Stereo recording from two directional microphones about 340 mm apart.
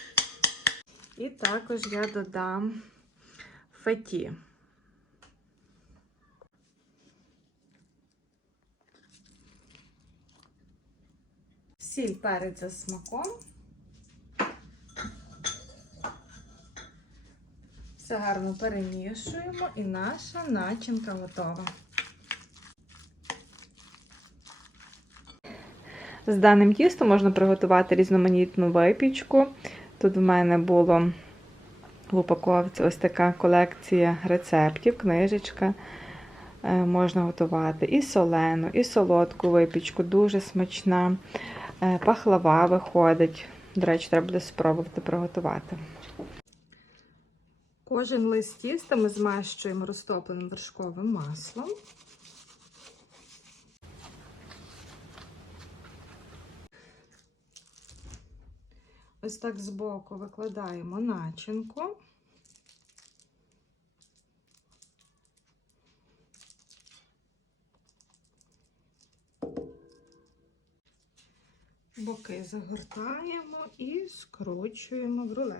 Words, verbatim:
І також я додам феті. Сіль, перець за смаком. Все гарно перемішуємо і наша начинка готова. З даним тістом можна приготувати різноманітну випічку. Тут в мене було в упаковці ось така колекція рецептів, книжечка. Можна готувати і солену, і солодку випічку, дуже смачна. Пахлава виходить. До речі, треба буде спробувати приготувати. Кожен лист тіста ми змащуємо розтопленим вершковим маслом. Ось так збоку викладаємо начинку. Боки загортаємо і скручуємо в рулетик.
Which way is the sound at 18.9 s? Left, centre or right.
Left.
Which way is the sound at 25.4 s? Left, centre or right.
Centre.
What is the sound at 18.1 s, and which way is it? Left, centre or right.
Speech, left.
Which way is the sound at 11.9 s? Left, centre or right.
Left.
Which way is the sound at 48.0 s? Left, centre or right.
Centre.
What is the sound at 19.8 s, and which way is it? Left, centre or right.
Speech, left.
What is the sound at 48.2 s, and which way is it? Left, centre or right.
Speech, left.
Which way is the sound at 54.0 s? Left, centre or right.
Centre.